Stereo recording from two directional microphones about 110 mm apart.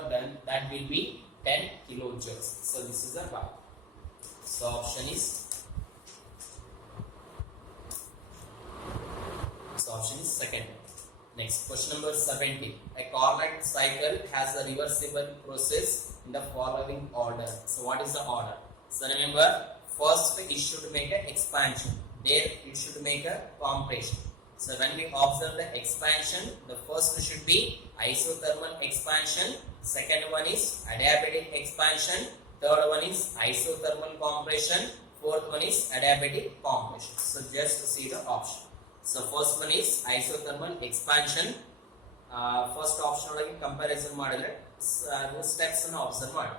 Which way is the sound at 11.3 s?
40° left (ahead or behind).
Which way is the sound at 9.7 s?
50° left (ahead or behind).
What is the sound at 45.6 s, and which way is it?
Speech, 30° left (ahead or behind).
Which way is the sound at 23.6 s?
35° left (ahead or behind).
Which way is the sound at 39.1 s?
40° left (ahead or behind).